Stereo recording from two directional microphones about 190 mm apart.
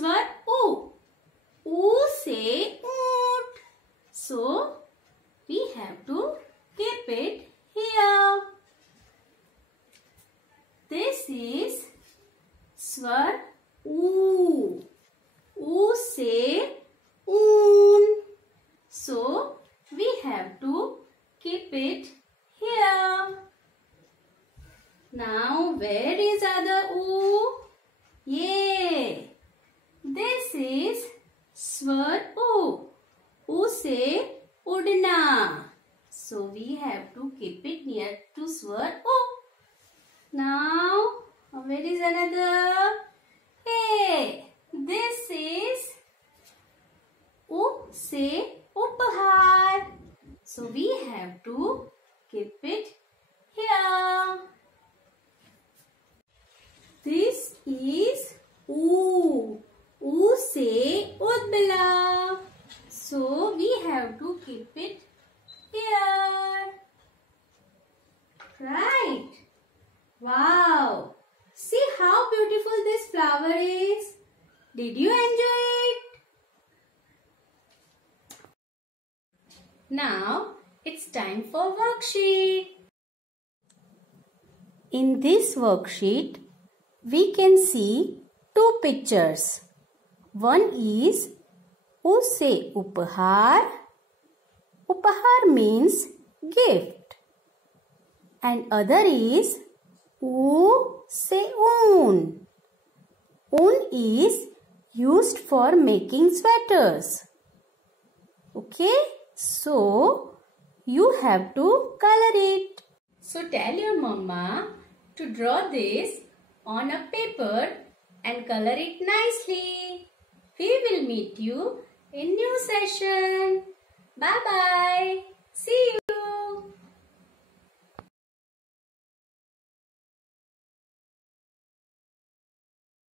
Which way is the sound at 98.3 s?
15° right (ahead or behind).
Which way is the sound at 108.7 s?
15° right (ahead or behind).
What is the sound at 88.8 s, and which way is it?
A woman's voice, 15° right (ahead or behind).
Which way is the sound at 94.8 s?
15° right (ahead or behind).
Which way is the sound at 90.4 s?
15° right (ahead or behind).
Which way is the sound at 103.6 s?
15° right (ahead or behind).